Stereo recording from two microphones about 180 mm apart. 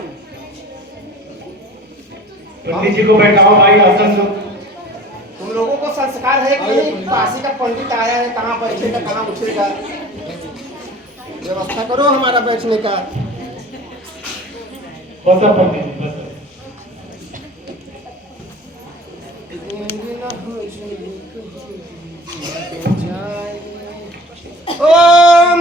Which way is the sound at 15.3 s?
40° right (ahead or behind).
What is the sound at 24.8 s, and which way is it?
Child singing, 5° right (ahead or behind).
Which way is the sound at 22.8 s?
65° right (ahead or behind).